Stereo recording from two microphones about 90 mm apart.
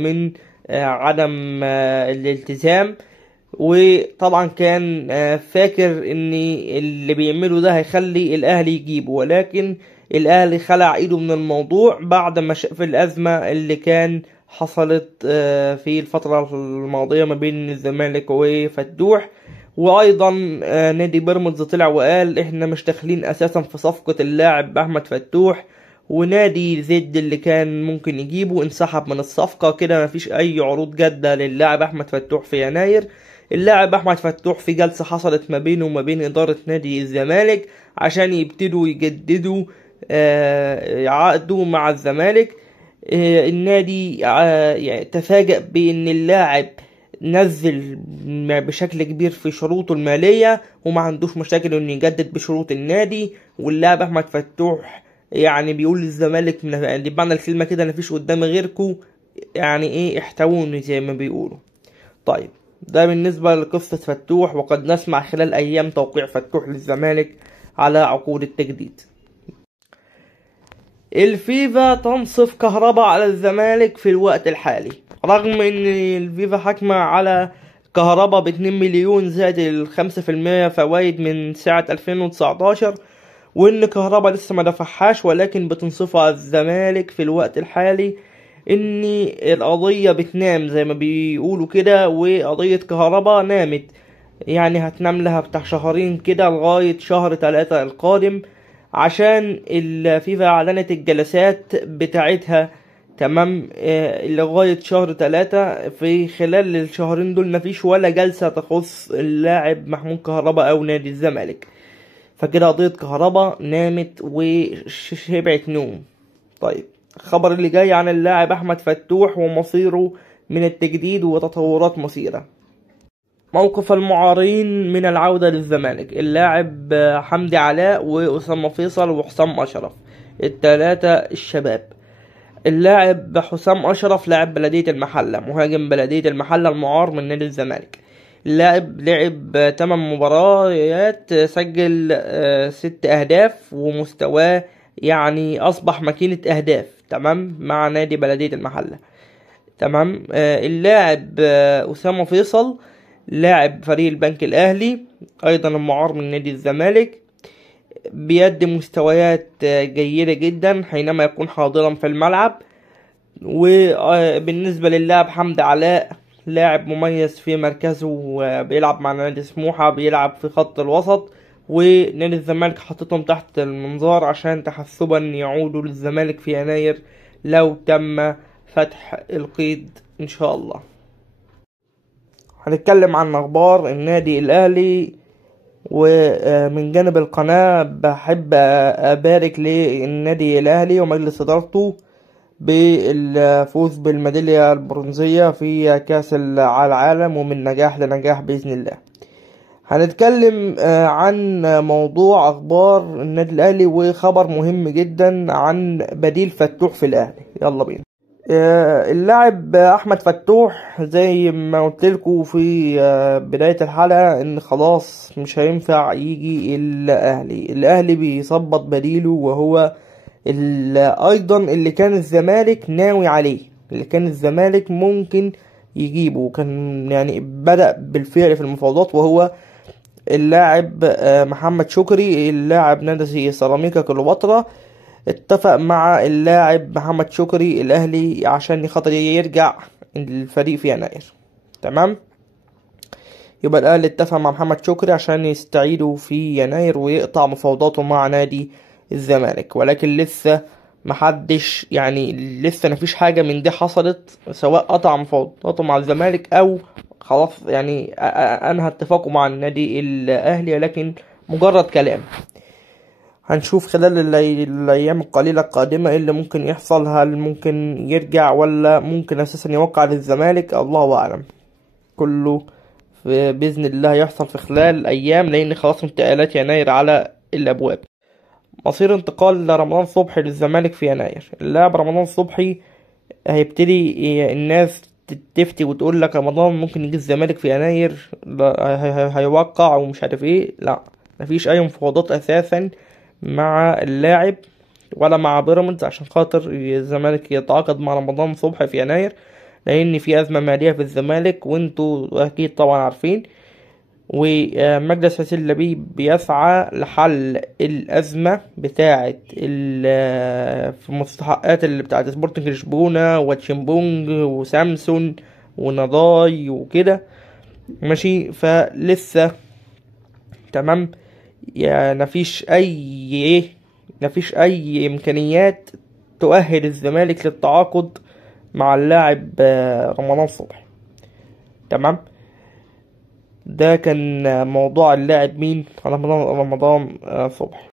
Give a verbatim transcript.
من عدم الالتزام. وطبعا كان فاكر ان اللي بيعمله ده هيخلي الاهلي يجيبه، ولكن الاهلي خلع ايده من الموضوع بعد ما شاف الازمة اللي كان حصلت في الفترة الماضية ما بين الزمالك وفتوح. وايضا نادي بيراميدز طلع وقال احنا مش داخلين اساسا في صفقة اللاعب احمد فتوح، ونادي زد اللي كان ممكن يجيبه انسحب من الصفقة. كده مفيش اي عروض جادة للاعب احمد فتوح في يناير. اللاعب احمد فتوح في جلسة حصلت ما بينه وما بين ادارة نادي الزمالك عشان يبتدوا يجددوا عقده مع الزمالك. النادي يعني تفاجأ بان اللاعب نزل بشكل كبير في شروطه المالية وما عندوش مشاكل انه يجدد بشروط النادي. واللاعب احمد فتوح يعني بيقول للزمالك يعني بمعنى الكلمة كده مفيش قدامي غيركم، يعني ايه احتووني زي ما بيقولوا. طيب ده بالنسبة لقصة فتوح، وقد نسمع خلال ايام توقيع فتوح للزمالك على عقود التجديد. الفيفا تنصف كهربا على الزمالك في الوقت الحالي، رغم ان الفيفا حكمة على كهربا باتنين مليون زائد الخمسة في المية فوايد من ساعة الفين وتسعتاشر، وان كهربا لسه ما دفعهاش، ولكن بتنصفها على الزمالك في الوقت الحالي ان القضية بتنام زي ما بيقولوا كده، وقضية كهربا نامت يعني هتنام لها بتاع شهرين كده لغاية شهر تلاتة القادم، عشان الفيفا اعلنت الجلسات بتاعتها تمام لغاية شهر تلاتة. في خلال الشهرين دول مفيش ولا جلسة تخص اللاعب محمود كهربا او نادي الزمالك، فكده قضية كهربا نامت وشبعت نوم. طيب الخبر اللي جاي عن اللاعب احمد فتوح ومصيره من التجديد وتطورات مصيره. موقف المعارين من العودة للزمالك، اللاعب حمدي علاء وأسامة فيصل وحسام أشرف الثلاثة الشباب. اللاعب حسام أشرف لاعب بلدية المحلة، مهاجم بلدية المحلة المعار من نادي الزمالك. اللاعب لعب تمن مباريات، سجل ست أهداف، ومستواه يعني أصبح ماكينة أهداف تمام مع نادي بلدية المحلة تمام. اللاعب أسامة فيصل لاعب فريق البنك الأهلي أيضا المعار من نادي الزمالك، بيقدم مستويات جيدة جدا حينما يكون حاضرا في الملعب. وبالنسبة للاعب حمدي علاء لاعب مميز في مركزه، بيلعب مع نادي سموحة، بيلعب في خط الوسط، ونادي الزمالك حطتهم تحت المنظار عشان تحسبا يعودوا للزمالك في يناير لو تم فتح القيد إن شاء الله. هنتكلم عن اخبار النادي الاهلي. ومن جانب القناة بحب ابارك للنادي الاهلي ومجلس ادارته بالفوز بالميدالية البرونزية في كاس العالم، ومن نجاح لنجاح بإذن الله. هنتكلم عن موضوع اخبار النادي الاهلي وخبر مهم جدا عن بديل فتوح في الاهلي. يلا بينا. اللاعب احمد فتوح زي ما قلت لكم في بداية الحلقة ان خلاص مش هينفع يجي الاهلي. الاهلي بيظبط بديله، وهو ايضا اللي كان الزمالك ناوي عليه، اللي كان الزمالك ممكن يجيبه، كان يعني بدأ بالفعل في المفاوضات، وهو اللاعب محمد شكري. اللاعب نادي سيراميكا كليوباترا اتفق مع اللاعب محمد شكري الاهلي عشان خاطر يرجع الفريق في يناير. تمام، يبقى الاهلي اتفق مع محمد شكري عشان يستعيدوا في يناير ويقطع مفاوضاته مع نادي الزمالك، ولكن لسه محدش يعني لسه مفيش حاجة من دي حصلت، سواء قطع مفاوضاته مع الزمالك او خلاص يعني انهى اتفاقه مع النادي الاهلي، ولكن مجرد كلام. هنشوف خلال الايام القليلة القادمة ايه اللي ممكن يحصل، هل ممكن يرجع ولا ممكن اساسا يوقع للزمالك، الله اعلم. كله باذن الله يحصل في خلال ايام، لان خلاص انتقالات يناير على الابواب. مصير انتقال رمضان صبحي للزمالك في يناير. اللاعب رمضان صبحي هيبتدي الناس تفتي وتقول لك رمضان ممكن يجي الزمالك في يناير، هيوقع ومش عارف ايه. لا، مفيش اي مفاوضات اساسا مع اللاعب ولا مع بيراميدز عشان خاطر الزمالك يتعاقد مع رمضان صبحي في يناير، لان في ازمه ماليه في الزمالك وانتوا اكيد طبعا عارفين. ومجلس حسين لبيب بيسعى لحل الأزمة بتاعة في المستحقات اللي بتاعة سبورتنج لشبونة وتشيمبونج وسامسون ونضاي وكده، ماشي. فلسه تمام، يعني مفيش أي مفيش أي إمكانيات تؤهل الزمالك للتعاقد مع اللاعب رمضان صبحي. تمام، ده كان موضوع اللاعب مين رمضان رمضان صبحي.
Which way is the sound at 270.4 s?
30° right (ahead or behind).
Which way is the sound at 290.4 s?
15° right (ahead or behind).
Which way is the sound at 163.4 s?
30° right (ahead or behind).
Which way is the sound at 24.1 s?
20° right (ahead or behind).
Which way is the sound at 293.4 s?
10° right (ahead or behind).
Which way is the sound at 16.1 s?
10° right (ahead or behind).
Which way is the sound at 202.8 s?
40° right (ahead or behind).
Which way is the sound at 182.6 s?
30° right (ahead or behind).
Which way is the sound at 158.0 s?
5° right (ahead or behind).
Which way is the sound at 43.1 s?
20° right (ahead or behind).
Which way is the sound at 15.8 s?
25° right (ahead or behind).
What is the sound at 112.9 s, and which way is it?
Speech, 25° right (ahead or behind).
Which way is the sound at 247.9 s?
35° right (ahead or behind).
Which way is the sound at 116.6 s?
30° right (ahead or behind).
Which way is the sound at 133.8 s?
20° right (ahead or behind).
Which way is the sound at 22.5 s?
10° right (ahead or behind).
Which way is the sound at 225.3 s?
35° right (ahead or behind).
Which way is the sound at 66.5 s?
40° right (ahead or behind).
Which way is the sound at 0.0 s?
25° right (ahead or behind).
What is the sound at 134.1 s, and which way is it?
Speech, centre (ahead or behind).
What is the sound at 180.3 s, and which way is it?
Speech, 5° right (ahead or behind).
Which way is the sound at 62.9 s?
20° right (ahead or behind).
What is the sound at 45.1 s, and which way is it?
A man's voice, 15° right (ahead or behind).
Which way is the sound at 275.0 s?
15° right (ahead or behind).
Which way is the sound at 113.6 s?
Centre (ahead or behind).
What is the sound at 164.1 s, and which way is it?
A man's voice, 10° right (ahead or behind).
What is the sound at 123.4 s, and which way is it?
A man's voice, 20° right (ahead or behind).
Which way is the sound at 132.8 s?
15° right (ahead or behind).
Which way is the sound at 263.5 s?
35° right (ahead or behind).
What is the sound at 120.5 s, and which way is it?
Speech, 40° right (ahead or behind).